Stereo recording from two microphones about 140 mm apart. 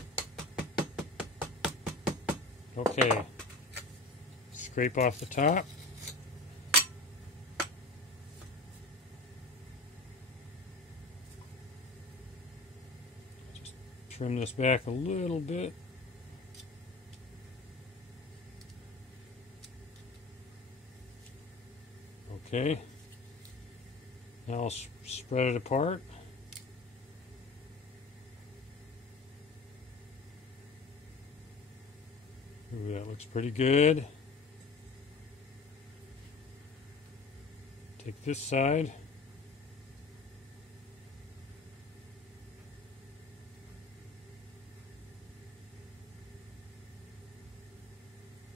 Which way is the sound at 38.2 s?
60° left (ahead or behind).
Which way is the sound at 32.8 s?
55° left (ahead or behind).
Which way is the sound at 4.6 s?
65° left (ahead or behind).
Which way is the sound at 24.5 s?
55° left (ahead or behind).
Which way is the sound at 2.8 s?
55° left (ahead or behind).